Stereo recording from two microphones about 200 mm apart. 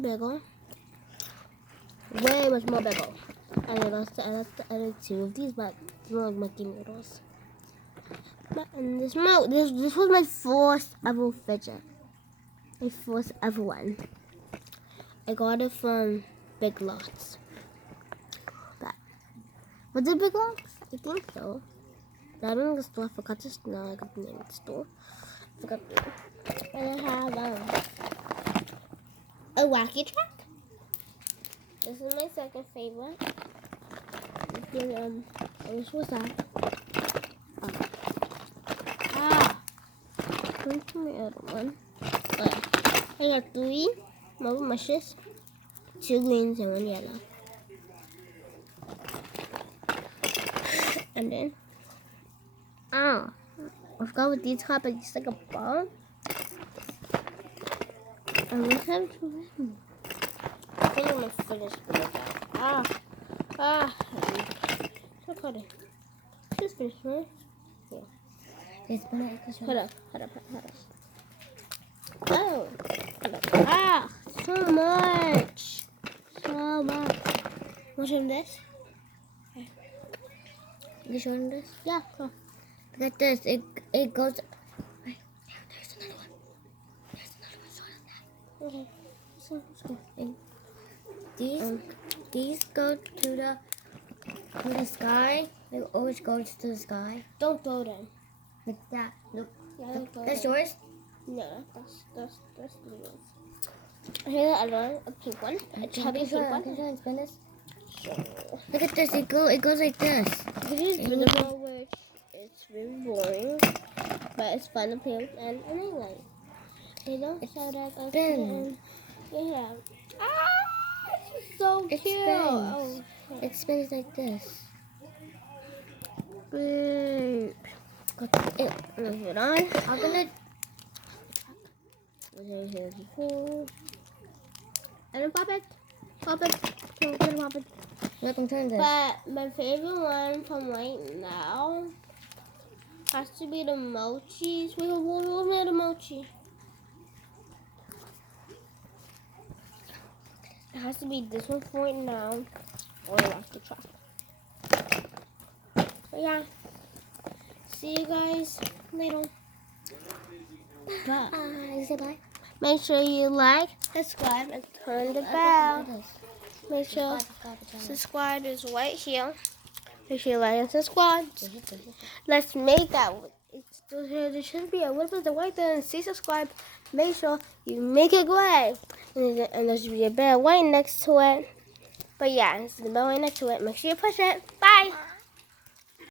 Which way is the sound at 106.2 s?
50° left (ahead or behind).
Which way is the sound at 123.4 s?
45° left (ahead or behind).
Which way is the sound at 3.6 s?
5° left (ahead or behind).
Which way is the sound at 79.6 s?
30° left (ahead or behind).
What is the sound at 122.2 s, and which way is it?
A woman's voice, 45° left (ahead or behind).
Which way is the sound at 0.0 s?
25° left (ahead or behind).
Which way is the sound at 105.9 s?
25° left (ahead or behind).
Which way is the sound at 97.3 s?
25° left (ahead or behind).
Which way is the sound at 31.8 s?
20° left (ahead or behind).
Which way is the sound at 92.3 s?
60° left (ahead or behind).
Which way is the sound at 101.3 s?
25° left (ahead or behind).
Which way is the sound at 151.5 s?
20° left (ahead or behind).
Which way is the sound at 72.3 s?
20° left (ahead or behind).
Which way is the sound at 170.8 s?
25° left (ahead or behind).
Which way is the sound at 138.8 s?
25° left (ahead or behind).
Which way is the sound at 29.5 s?
30° left (ahead or behind).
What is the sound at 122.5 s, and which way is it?
A child's voice, 20° left (ahead or behind).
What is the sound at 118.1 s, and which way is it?
A woman's voice, 45° left (ahead or behind).